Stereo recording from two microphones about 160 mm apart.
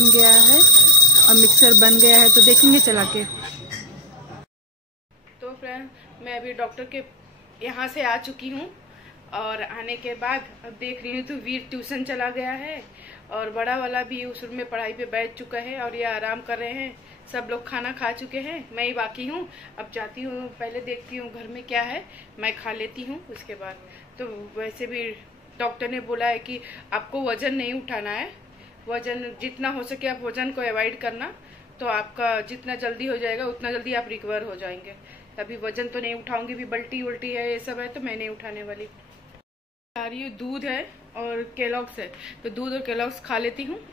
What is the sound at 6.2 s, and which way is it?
A woman's voice, 5° right (ahead or behind).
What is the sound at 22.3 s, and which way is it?
A woman's voice, 5° right (ahead or behind).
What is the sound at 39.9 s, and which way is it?
A woman's voice, centre (ahead or behind).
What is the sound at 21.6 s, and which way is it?
A woman's voice, centre (ahead or behind).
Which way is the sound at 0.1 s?
20° right (ahead or behind).